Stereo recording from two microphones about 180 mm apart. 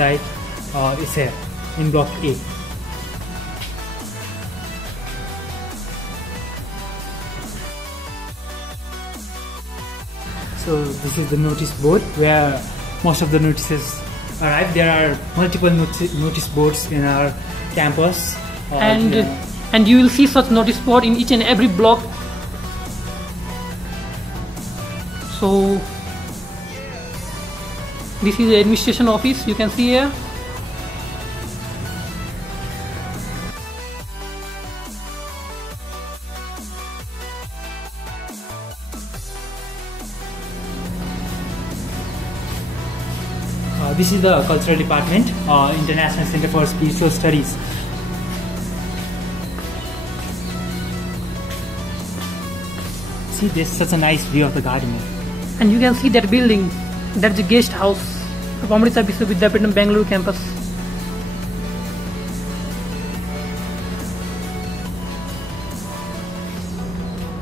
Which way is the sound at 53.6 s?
40° left (ahead or behind).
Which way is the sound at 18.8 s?
Centre (ahead or behind).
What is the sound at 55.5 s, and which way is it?
A woman's voice, 10° left (ahead or behind).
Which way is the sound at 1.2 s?
50° left (ahead or behind).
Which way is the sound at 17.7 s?
40° left (ahead or behind).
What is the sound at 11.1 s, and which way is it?
Speech, 25° left (ahead or behind).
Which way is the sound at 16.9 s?
55° left (ahead or behind).